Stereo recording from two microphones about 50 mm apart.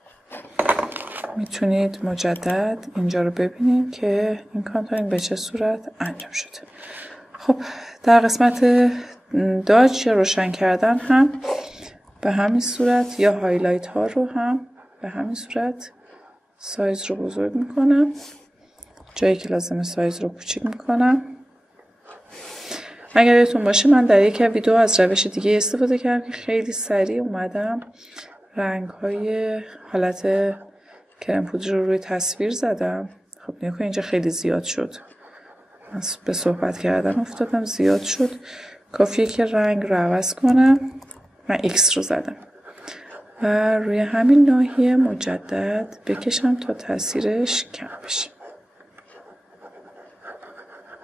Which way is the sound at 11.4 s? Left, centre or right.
Centre.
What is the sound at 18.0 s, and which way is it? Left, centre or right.
A woman's voice, centre.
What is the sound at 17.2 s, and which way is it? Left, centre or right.
Speech, centre.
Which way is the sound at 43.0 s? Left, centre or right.
Right.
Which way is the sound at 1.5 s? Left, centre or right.
Centre.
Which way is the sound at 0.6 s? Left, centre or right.
Right.